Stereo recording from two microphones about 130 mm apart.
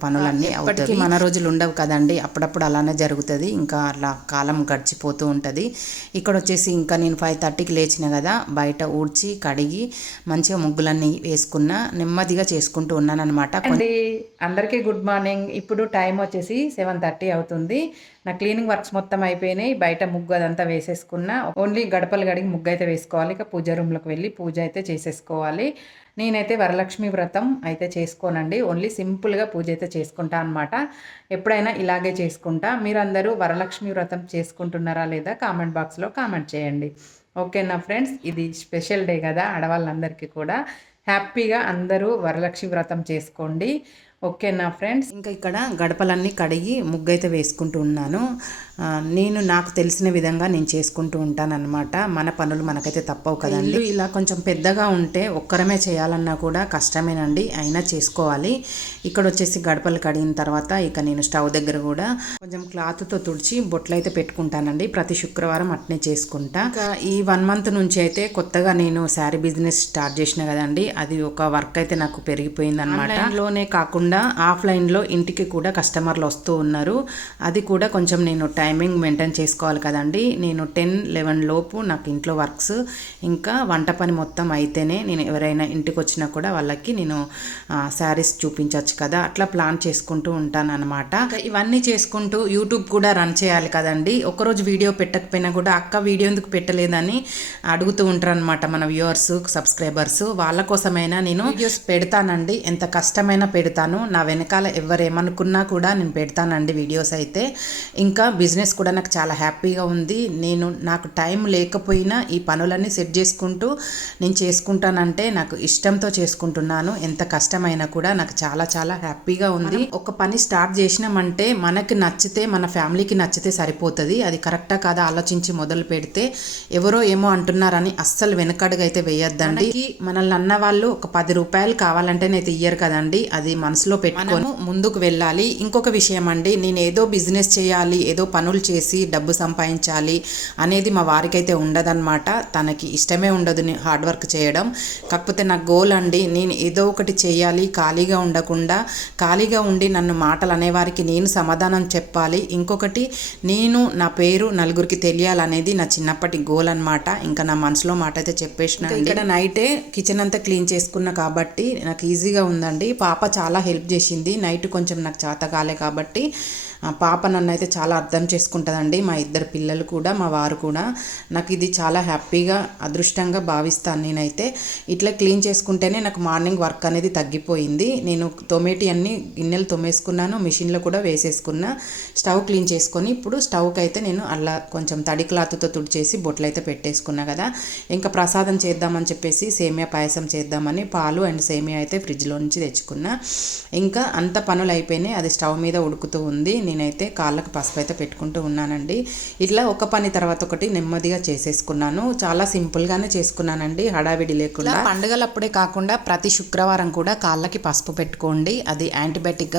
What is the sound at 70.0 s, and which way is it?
Speech, 20° right (ahead or behind).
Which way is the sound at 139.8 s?
25° right (ahead or behind).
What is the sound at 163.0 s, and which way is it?
Speech, 15° right (ahead or behind).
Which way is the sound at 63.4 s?
15° right (ahead or behind).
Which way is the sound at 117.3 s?
25° right (ahead or behind).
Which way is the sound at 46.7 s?
15° right (ahead or behind).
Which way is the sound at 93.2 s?
20° right (ahead or behind).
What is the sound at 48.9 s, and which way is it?
Speech, 20° right (ahead or behind).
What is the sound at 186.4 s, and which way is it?
Speech, 20° right (ahead or behind).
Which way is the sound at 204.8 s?
25° right (ahead or behind).